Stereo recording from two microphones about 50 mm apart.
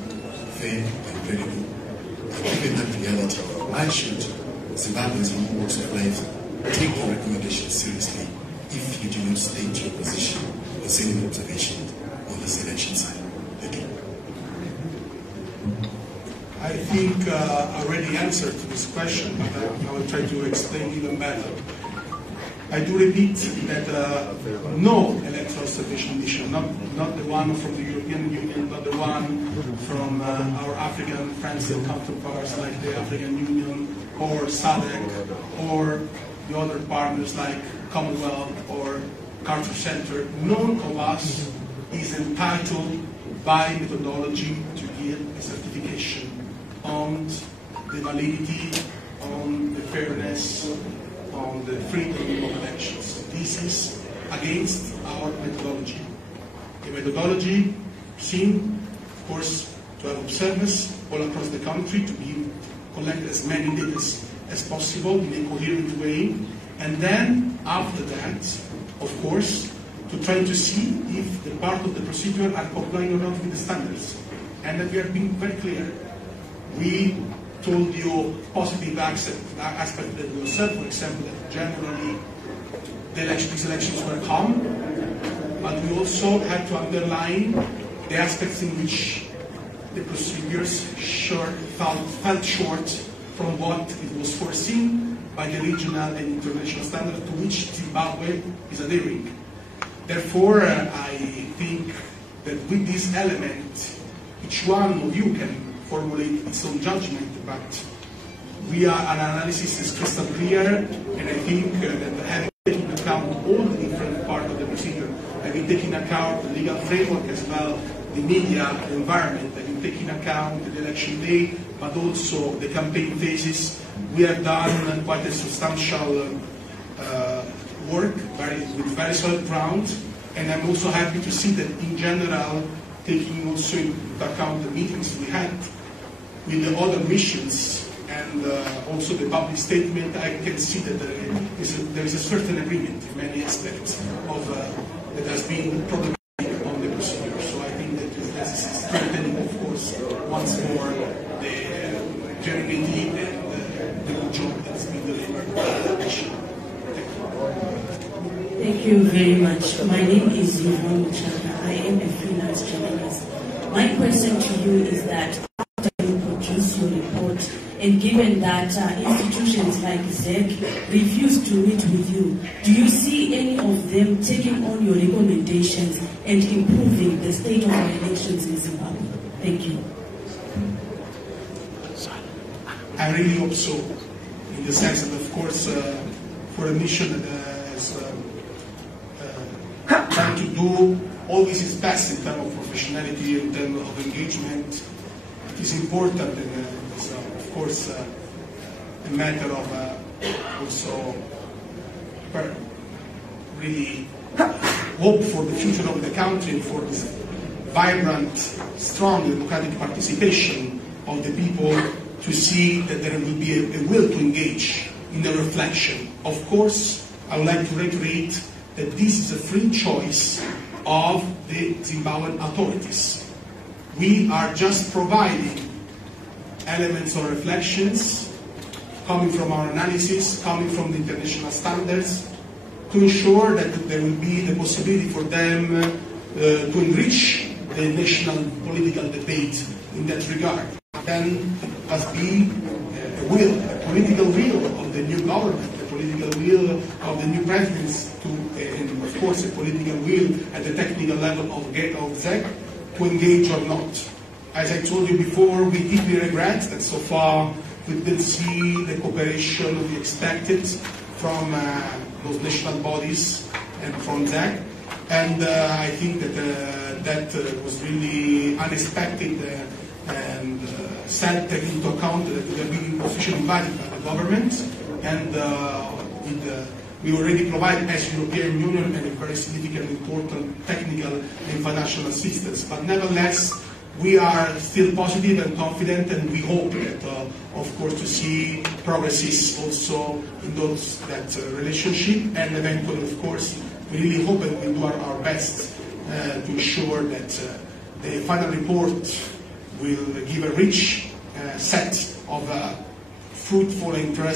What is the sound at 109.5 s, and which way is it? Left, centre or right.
A man's voice, centre.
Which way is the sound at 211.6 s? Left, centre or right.
Centre.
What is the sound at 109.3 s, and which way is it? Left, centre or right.
A man's voice, centre.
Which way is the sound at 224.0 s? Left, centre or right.
Right.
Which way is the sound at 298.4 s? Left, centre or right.
Centre.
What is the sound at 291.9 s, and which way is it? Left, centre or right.
Speech, right.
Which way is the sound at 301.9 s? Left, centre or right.
Right.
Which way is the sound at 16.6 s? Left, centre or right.
Centre.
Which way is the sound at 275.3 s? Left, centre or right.
Right.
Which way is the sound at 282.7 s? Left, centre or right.
Centre.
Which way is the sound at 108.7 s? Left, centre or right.
Right.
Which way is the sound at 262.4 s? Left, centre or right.
Right.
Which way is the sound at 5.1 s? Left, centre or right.
Centre.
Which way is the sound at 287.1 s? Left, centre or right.
Right.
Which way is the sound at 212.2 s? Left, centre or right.
Right.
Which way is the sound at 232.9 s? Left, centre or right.
Right.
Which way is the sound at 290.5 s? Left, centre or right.
Right.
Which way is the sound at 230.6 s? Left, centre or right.
Right.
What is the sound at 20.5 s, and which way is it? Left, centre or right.
A man's voice, centre.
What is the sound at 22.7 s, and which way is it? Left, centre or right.
A man's voice, centre.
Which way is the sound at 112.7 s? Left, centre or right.
Centre.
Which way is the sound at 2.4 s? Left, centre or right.
Centre.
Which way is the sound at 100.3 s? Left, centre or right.
Centre.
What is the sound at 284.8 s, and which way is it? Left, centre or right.
Speech, centre.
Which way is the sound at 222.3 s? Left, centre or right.
Right.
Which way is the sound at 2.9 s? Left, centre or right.
Centre.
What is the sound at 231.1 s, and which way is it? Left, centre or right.
A man's voice, centre.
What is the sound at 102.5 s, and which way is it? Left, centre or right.
A man's voice, right.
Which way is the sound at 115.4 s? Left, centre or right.
Right.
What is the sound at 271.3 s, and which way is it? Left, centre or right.
A man's voice, right.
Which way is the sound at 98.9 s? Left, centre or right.
Centre.